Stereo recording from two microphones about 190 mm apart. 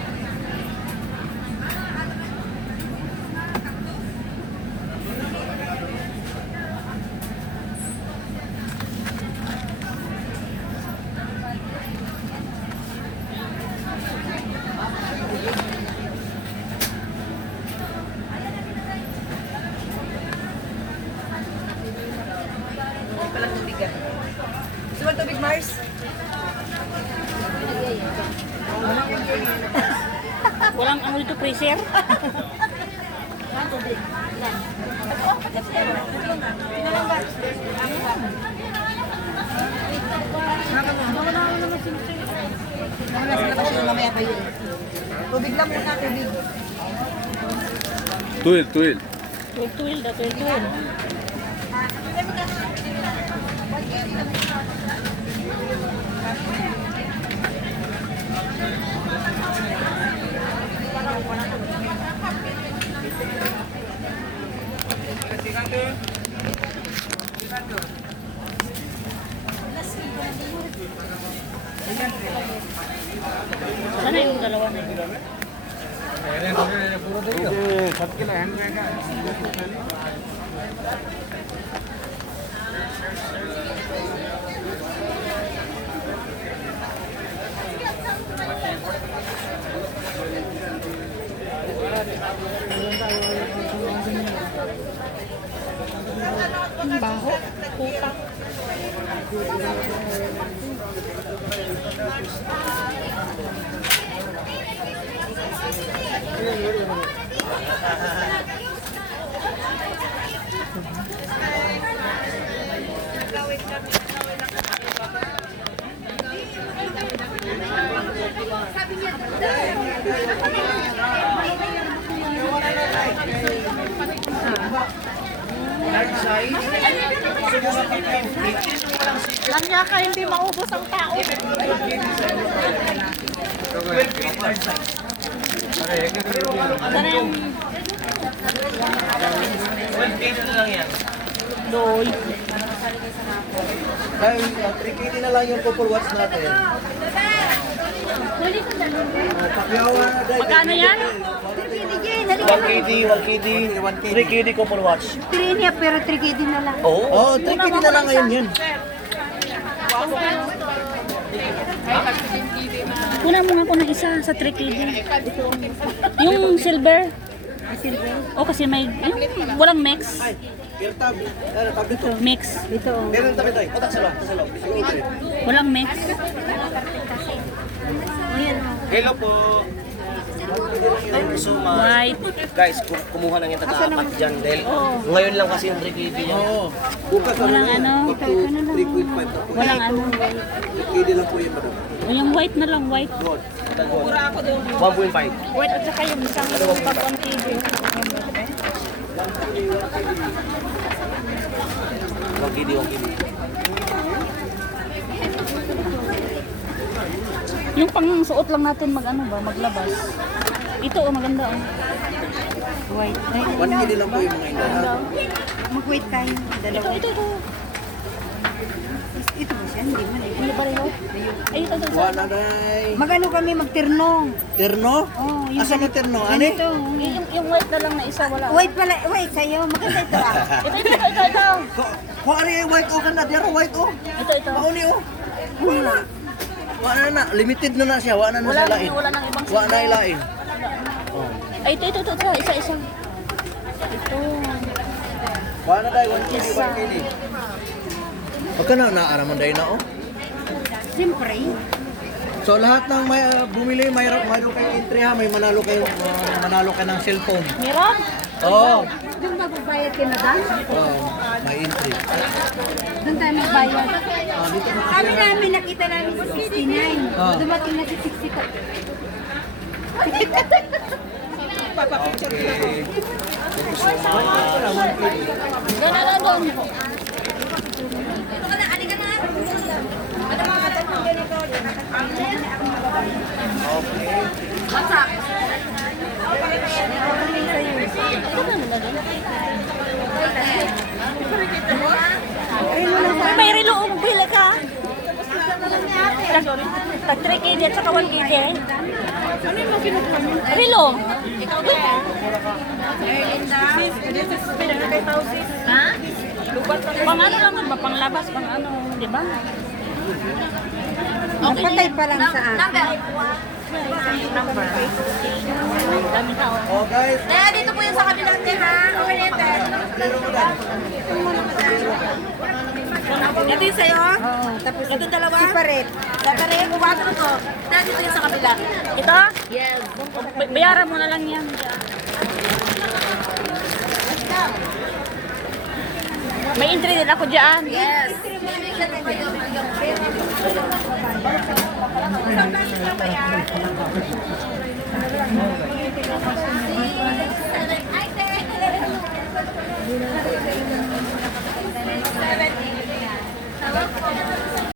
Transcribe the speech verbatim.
Gusto mo tubig, Mars? Walang ano dito, freezer? Tubig. Pinalambat. Tubig lang muna, tubig. Tuwil, tuwil. Tuwil, tuwil, da, tuwil, tuwil. Sana yung dalawa na yun. Baho, putak. Sabi niya, Lanya ka, hindi maubos ang tao. Sana yung one kilo na lang yan. Doy. Dahil three K na lang yung couple watch natin. Magkano yan? one K D, one K D, three K D couple watch. three niya pero three K D na lang. Oo, oh, three K D na lang ngayon yan. Kunan mo nga ko ng isa sa three K D. Yung silver. Silver? O kasi may, yung, walang mix. Mix. Ito. Meron tabi tayo. Patak sa lang. Walang mix. Hello po. Thank you so much. Right. Guys, kumuha na yung taga-apat dyan dahil oh. Ngayon lang kasi yung three K B yan. Oh. Walang ano. three point five na po. Walang ano. three K B lang po yun. Walang white na lang, white. Pura ako doon. one point five. White at saka yung isang pag one K B. one K B, one K B. Yung pang suot lang natin mag ano ba, maglabas. Ito oh, maganda oh. White. one K B lang po yung mga ina. Mag-wait tayo. Dalawa. Ito, ito, ito. Ito ba siya? Hindi man eh. Hindi pa rin oh. Ay, ito, ito. Mag-ano kami, mag-terno. Terno? Oo. Oh, asa na terno? Ano ito? Yung, yung white na lang na isa, wala. White pala, white sa'yo. Maganda ito ah. Ito, ito, ito, ito. Kung ano yung white oh, ganda. Diyara white oh. Ito, ito. Mauni oh. Wala. Wala na, limited na na siya. Wala na siya lain. Wala nang ibang siya. Wala na ilain. Ay, ito, ito, ito, ito. Isa, isa. Ito. Wala na dahil, one K B, one K B. Pagka na, naaraman dahil na, oh? Siyempre. So, lahat ng may, uh, bumili, may, mayroon kayong entry, ha? May manalo kayo, uh, manalo kayo ng cellphone. Meron? Oo. Doon ba magbayad kayo na dahil? Oo, may entry. Doon tayo magbayad. Uh, Kami namin, nakita namin sa sixty-nine. Oh. Dumating na si sixty-two. Okay. Gana na doon. Ito ka na, alika na. Ano mga ito? Okay. What's up? May relo, magbila ka. Tag three K D at saka one K D. Ano yung mga kinukuha mo? Relo. Ikaw ba? Erlinda. This is pinagkakay houses. Ha? Pang ano lang ba? Pang labas, pang ano, di ba? Napatay pa lang sa akin. Number. Dami tao. Oh guys. Kaya dito po yung sa kabilang din ha. Okay na ito. Ito yung sa'yo? Oo. Tapos ito dalawa? Separate. Separate? Kumato na to. Kaya dito yung sa kabila. Ito? Yes. Bayaran mo na lang yan. May entry din ako dyan. Yes.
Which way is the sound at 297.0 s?
20° left (ahead or behind).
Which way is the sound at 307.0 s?
25° left (ahead or behind).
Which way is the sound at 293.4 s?
10° left (ahead or behind).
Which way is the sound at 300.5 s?
20° left (ahead or behind).